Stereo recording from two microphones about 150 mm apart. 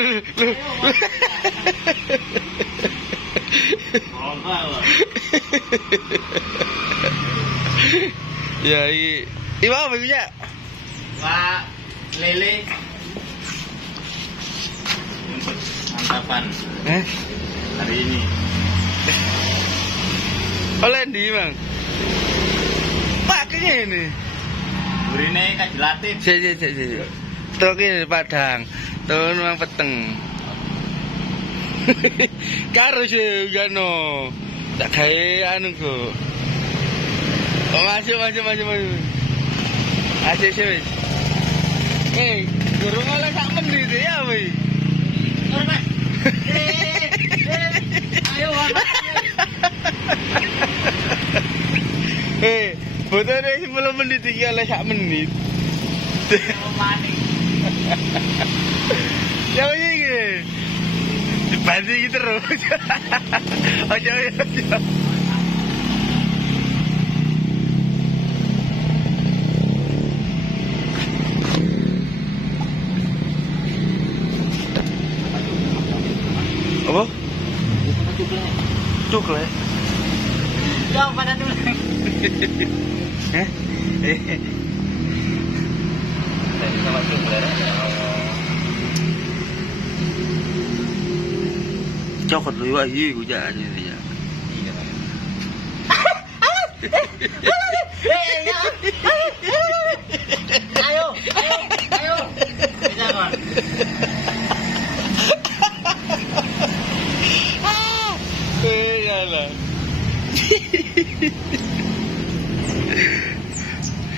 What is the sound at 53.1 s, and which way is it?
Speech, 20° right (ahead or behind).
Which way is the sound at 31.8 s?
35° right (ahead or behind).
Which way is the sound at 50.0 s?
10° right (ahead or behind).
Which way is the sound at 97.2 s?
25° right (ahead or behind).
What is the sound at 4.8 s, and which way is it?
Vehicle, 25° right (ahead or behind).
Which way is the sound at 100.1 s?
35° right (ahead or behind).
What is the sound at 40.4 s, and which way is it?
A man's voice, 35° right (ahead or behind).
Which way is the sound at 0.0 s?
20° right (ahead or behind).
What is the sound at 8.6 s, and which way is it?
Speech, 25° right (ahead or behind).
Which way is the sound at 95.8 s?
15° right (ahead or behind).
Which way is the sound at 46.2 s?
20° right (ahead or behind).